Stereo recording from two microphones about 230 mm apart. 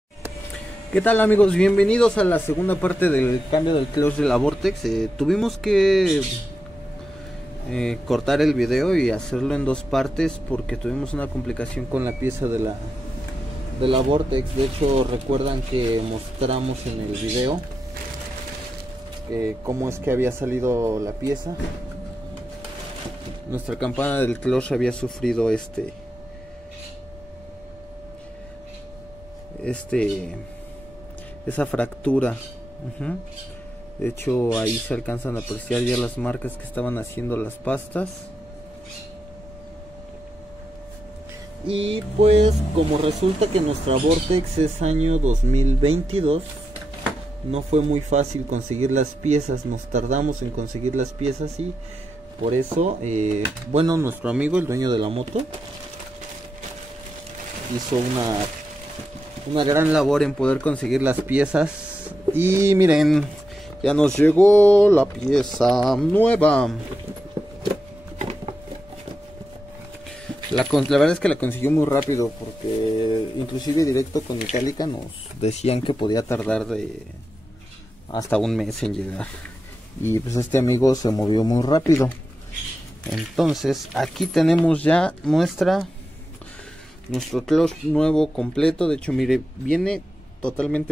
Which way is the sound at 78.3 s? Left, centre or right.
Centre.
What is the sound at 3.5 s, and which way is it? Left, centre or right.
A man's voice, centre.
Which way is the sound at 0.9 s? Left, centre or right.
Centre.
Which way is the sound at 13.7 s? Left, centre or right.
Right.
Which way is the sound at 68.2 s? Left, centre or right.
Right.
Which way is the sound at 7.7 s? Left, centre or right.
Centre.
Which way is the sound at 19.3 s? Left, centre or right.
Centre.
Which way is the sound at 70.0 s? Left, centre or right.
Centre.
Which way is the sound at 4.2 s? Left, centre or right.
Centre.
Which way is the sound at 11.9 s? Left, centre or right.
Centre.